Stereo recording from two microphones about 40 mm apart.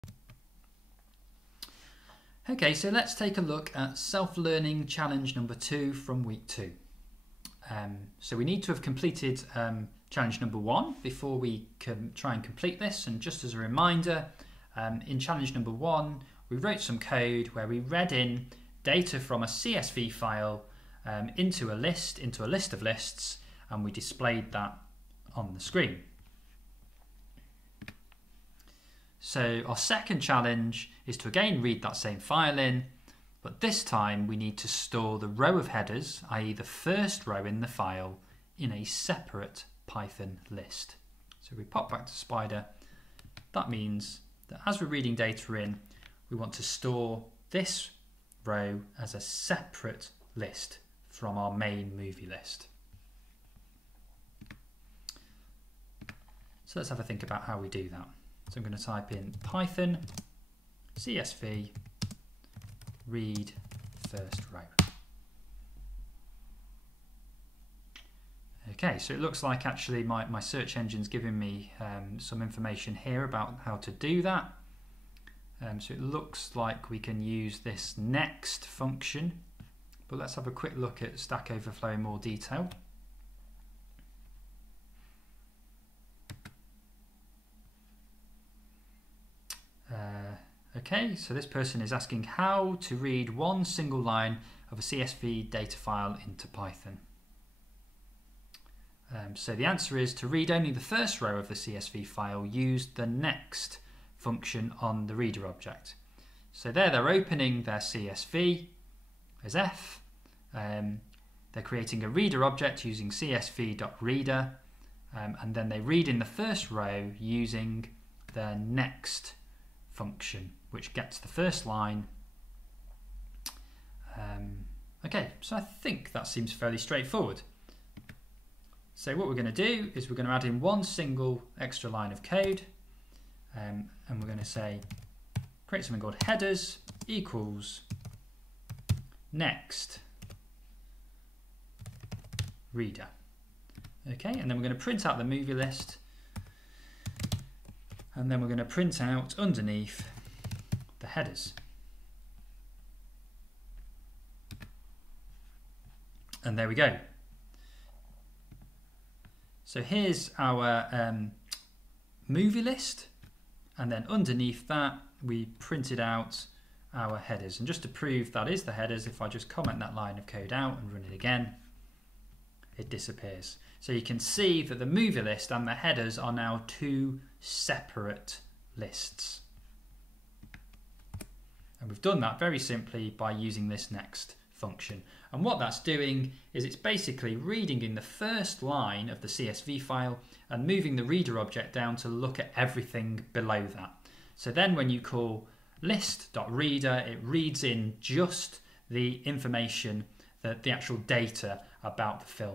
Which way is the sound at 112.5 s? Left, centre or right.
Centre.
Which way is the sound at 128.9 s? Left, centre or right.
Centre.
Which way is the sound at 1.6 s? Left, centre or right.
Centre.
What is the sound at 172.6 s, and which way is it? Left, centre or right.
Speech, centre.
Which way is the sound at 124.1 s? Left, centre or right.
Centre.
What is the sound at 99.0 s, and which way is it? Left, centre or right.
Speech, centre.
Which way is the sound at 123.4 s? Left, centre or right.
Centre.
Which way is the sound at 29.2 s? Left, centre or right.
Centre.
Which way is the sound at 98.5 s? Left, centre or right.
Centre.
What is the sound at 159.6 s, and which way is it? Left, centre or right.
Speech, centre.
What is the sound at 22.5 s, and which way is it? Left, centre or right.
Speech, centre.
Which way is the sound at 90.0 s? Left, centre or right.
Centre.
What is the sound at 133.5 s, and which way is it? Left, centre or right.
Speech, centre.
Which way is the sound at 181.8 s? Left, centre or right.
Centre.